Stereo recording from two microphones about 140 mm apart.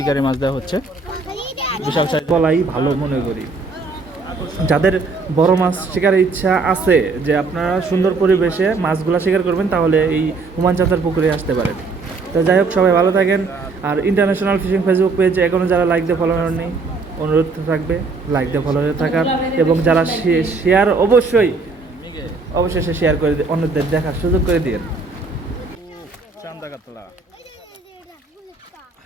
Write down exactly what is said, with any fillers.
শিকারি মাছ দেওয়া হচ্ছে বিশাল সাইজ বলাই ভালো মনে করি। যাদের বড় মাছ শিকারের ইচ্ছা আছে যে আপনারা সুন্দর পরিবেশে মাছগুলো শিকার করবেন তাহলে এই হুমায়ুন চাচার পুকুরে আসতে পারেন। তো যাই হোক সবাই ভালো থাকেন। আর ইন্টারন্যাশনাল ফিশিং ফেসবুক পেজ এখনও যারা লাইক দিয়ে ফলো করেননি অনুরোধ থাকবে লাইক দিয়ে ফলো হয়ে থাকার, এবং যারা শেয়ার অবশ্যই অবশ্যই সে শেয়ার করে অন্যদের দেখার সুযোগ করে দিন। চান্দা কাতলা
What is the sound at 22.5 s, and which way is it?
A man's voice, 20° right (ahead or behind).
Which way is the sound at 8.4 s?
10° right (ahead or behind).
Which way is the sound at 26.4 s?
20° left (ahead or behind).